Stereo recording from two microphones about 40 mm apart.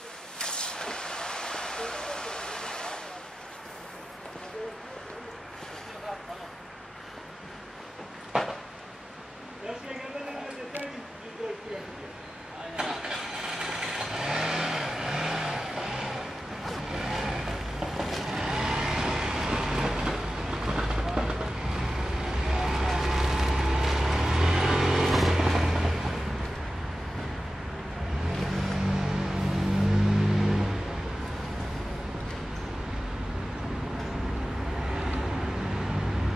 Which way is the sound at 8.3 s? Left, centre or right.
Right.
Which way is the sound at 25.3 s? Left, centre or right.
Centre.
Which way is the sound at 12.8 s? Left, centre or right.
Centre.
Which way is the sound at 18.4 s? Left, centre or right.
Centre.